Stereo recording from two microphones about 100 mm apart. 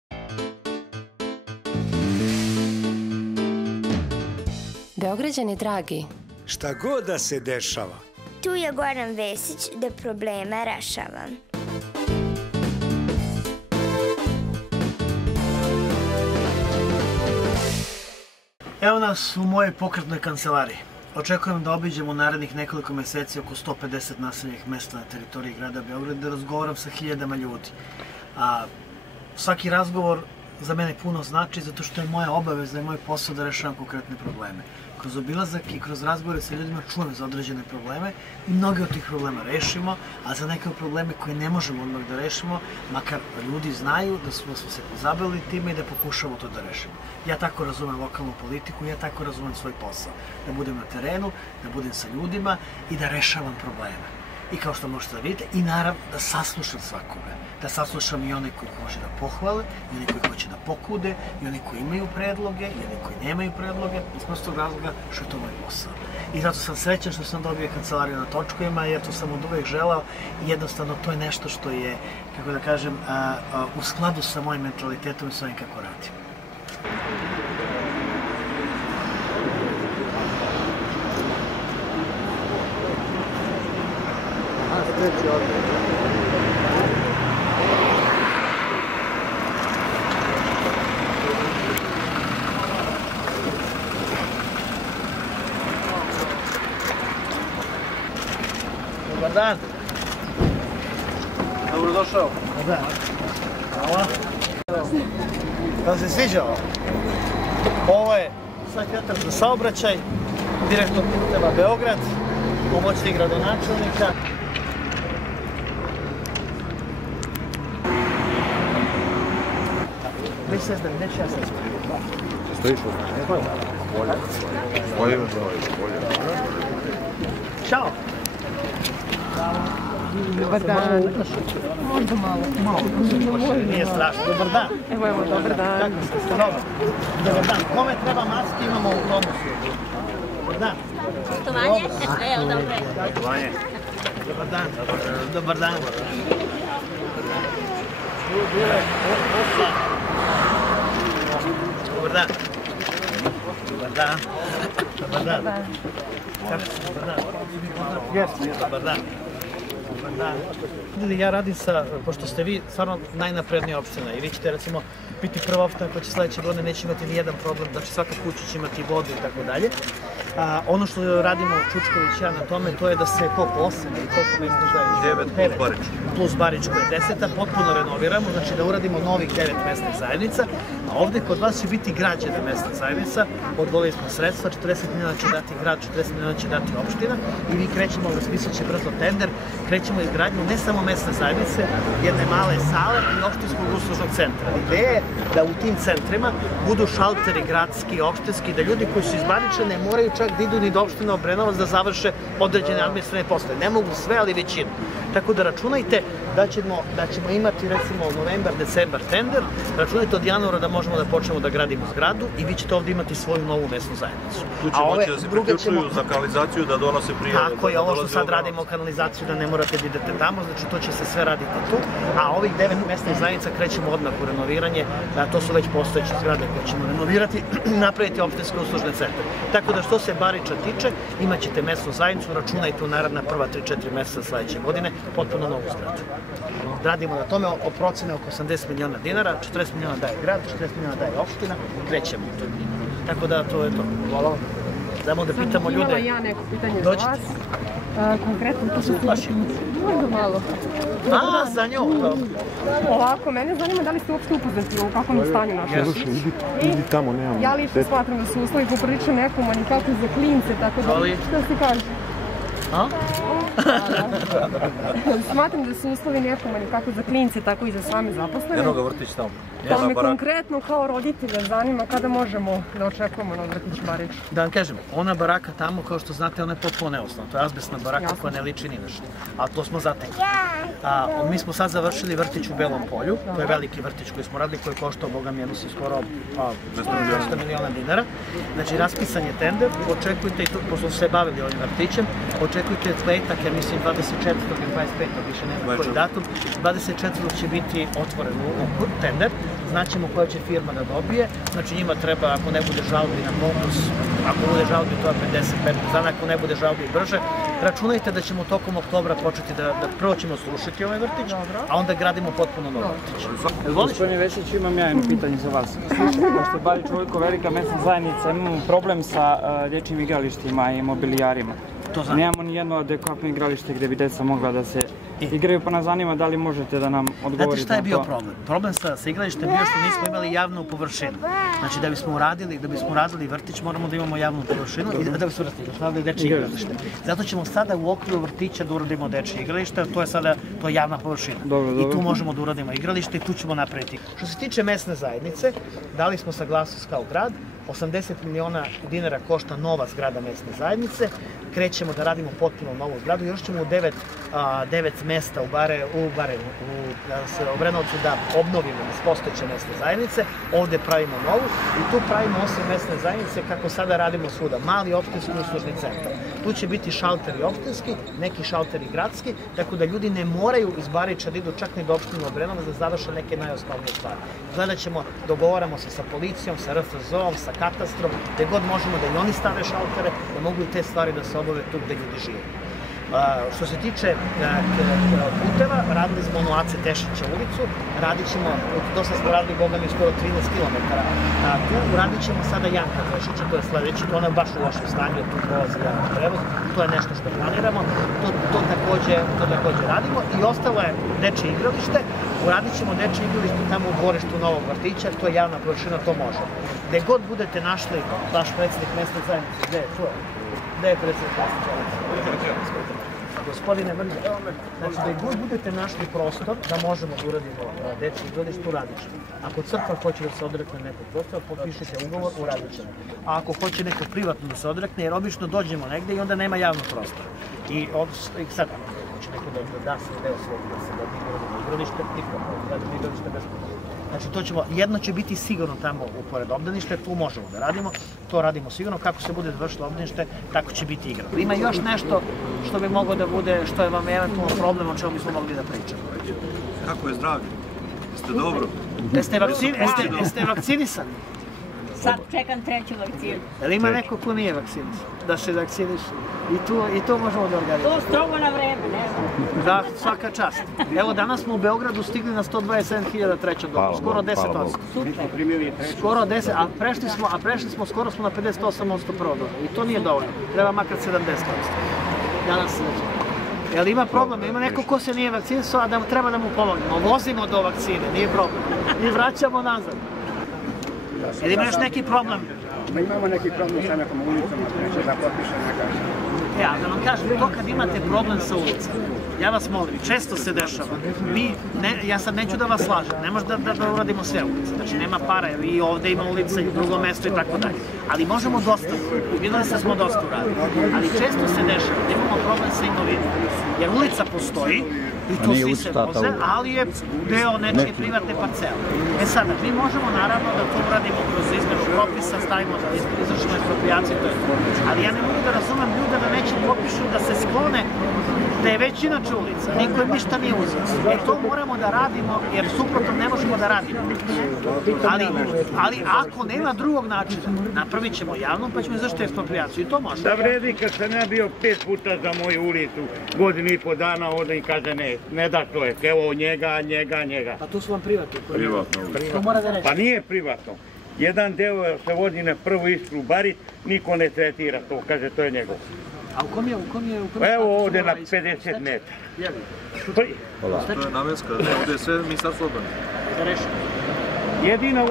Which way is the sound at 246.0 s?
35° left (ahead or behind).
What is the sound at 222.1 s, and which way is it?
Speech, 10° left (ahead or behind).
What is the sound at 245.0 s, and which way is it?
A man's voice, 15° left (ahead or behind).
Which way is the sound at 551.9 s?
Centre (ahead or behind).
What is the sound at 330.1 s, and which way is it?
Speech, 5° left (ahead or behind).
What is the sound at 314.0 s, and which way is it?
Speech, 40° right (ahead or behind).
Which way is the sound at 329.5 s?
30° left (ahead or behind).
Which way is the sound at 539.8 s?
25° left (ahead or behind).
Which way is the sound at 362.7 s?
5° left (ahead or behind).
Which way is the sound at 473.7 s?
5° right (ahead or behind).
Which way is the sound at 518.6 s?
5° left (ahead or behind).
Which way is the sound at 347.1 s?
5° left (ahead or behind).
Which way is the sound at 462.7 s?
Centre (ahead or behind).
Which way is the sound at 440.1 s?
10° left (ahead or behind).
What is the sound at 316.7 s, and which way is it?
Speech, 40° right (ahead or behind).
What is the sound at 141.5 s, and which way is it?
A woman's voice, 5° left (ahead or behind).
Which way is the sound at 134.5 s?
5° left (ahead or behind).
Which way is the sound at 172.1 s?
5° left (ahead or behind).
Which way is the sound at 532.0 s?
30° left (ahead or behind).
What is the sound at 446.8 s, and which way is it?
Speech, 5° left (ahead or behind).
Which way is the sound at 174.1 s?
35° left (ahead or behind).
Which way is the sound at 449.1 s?
Centre (ahead or behind).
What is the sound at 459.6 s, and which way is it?
Speech, centre (ahead or behind).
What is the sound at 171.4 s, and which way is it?
A child's voice, 35° left (ahead or behind).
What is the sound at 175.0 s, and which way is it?
Speech, 10° right (ahead or behind).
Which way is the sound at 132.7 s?
5° left (ahead or behind).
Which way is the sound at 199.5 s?
Centre (ahead or behind).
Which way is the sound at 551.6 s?
25° left (ahead or behind).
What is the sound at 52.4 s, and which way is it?
Speech, 5° left (ahead or behind).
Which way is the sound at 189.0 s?
5° left (ahead or behind).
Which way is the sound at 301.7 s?
5° right (ahead or behind).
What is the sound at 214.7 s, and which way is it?
Speech, 10° right (ahead or behind).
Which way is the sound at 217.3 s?
15° left (ahead or behind).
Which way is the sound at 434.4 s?
10° left (ahead or behind).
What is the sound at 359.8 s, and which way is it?
Speech, 10° left (ahead or behind).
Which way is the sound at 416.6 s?
35° right (ahead or behind).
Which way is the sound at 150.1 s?
20° right (ahead or behind).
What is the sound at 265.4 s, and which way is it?
Speech, 30° left (ahead or behind).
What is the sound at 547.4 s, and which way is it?
Speech, 30° left (ahead or behind).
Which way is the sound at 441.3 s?
5° right (ahead or behind).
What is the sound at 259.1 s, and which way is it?
Speech, 45° left (ahead or behind).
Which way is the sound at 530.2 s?
30° left (ahead or behind).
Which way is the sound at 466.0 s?
Centre (ahead or behind).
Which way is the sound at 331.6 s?
5° left (ahead or behind).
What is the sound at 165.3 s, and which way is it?
Speech, 20° right (ahead or behind).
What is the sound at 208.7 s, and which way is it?
Speech, 5° left (ahead or behind).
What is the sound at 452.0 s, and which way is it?
A woman's voice, 30° left (ahead or behind).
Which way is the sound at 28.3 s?
10° left (ahead or behind).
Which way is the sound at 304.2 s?
5° right (ahead or behind).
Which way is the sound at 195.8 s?
5° left (ahead or behind).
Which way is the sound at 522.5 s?
5° left (ahead or behind).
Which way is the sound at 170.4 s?
5° left (ahead or behind).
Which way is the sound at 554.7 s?
30° left (ahead or behind).